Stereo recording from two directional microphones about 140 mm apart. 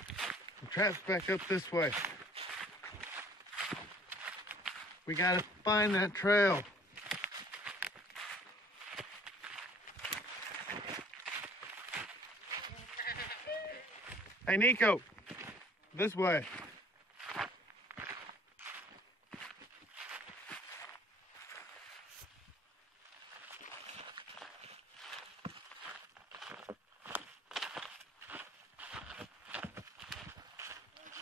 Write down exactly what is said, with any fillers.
The trap's back up this way. We gotta find that trail. Hey, Nico, this way.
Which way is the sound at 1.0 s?
20° left (ahead or behind).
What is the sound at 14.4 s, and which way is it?
Speech, 10° left (ahead or behind).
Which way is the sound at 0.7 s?
25° left (ahead or behind).